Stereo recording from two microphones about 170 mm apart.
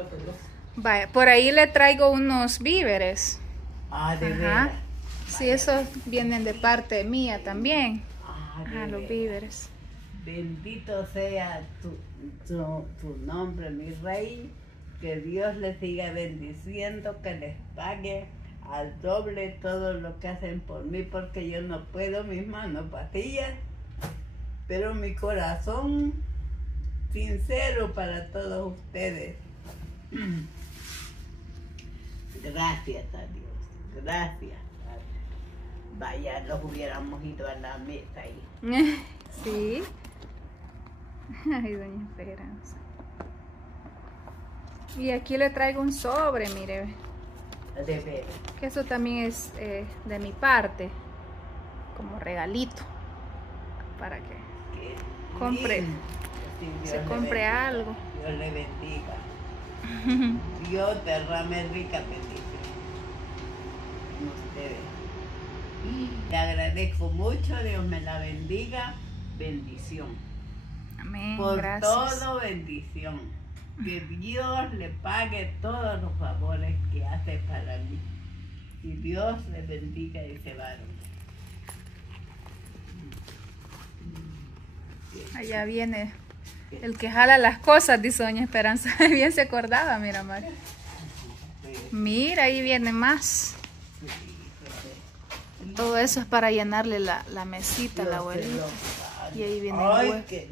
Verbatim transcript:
Vaya, por ahí le traigo unos víveres. Ah, de veras. Sí, esos vienen de parte mía también. Ah, de Ajá, los víveres. Bendito sea tu, tu, tu nombre, mi rey. Que Dios les siga bendiciendo, que les pague al doble todo lo que hacen por mí, porque yo no puedo, mis manos vacías, pero mi corazón sincero para todos ustedes. Gracias a Dios, gracias. Vaya, los hubiéramos ido a la mesa ahí. Sí. Ay, doña Esperanza. Y aquí le traigo un sobre, mire. De veras. Que eso también es eh, de mi parte, como regalito, para que Qué compre, sí, se compre bendiga, algo. Dios le bendiga. Dios derrame rica bendición en ustedes. Le agradezco mucho, Dios me la bendiga. Bendición. Amén. Por gracias. Todo bendición. Que Dios le pague todos los favores que hace para mí. Y Dios le bendiga ese varón. Allá viene el que jala las cosas, dice doña Esperanza. Bien se acordaba, mira, María. Mira, ahí viene más. Todo eso es para llenarle la, la mesita a la abuelita. Y ahí viene el huevo.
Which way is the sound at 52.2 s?
Centre (ahead or behind).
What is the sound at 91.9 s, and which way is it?
A woman's voice, 15° left (ahead or behind).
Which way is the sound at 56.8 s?
Centre (ahead or behind).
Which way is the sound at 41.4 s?
Centre (ahead or behind).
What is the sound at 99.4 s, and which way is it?
A woman's voice, 15° left (ahead or behind).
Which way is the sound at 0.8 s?
15° left (ahead or behind).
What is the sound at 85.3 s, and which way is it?
A woman's voice, 15° left (ahead or behind).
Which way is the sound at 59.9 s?
10° left (ahead or behind).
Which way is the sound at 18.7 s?
30° left (ahead or behind).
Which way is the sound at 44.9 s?
10° right (ahead or behind).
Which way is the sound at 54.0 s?
Centre (ahead or behind).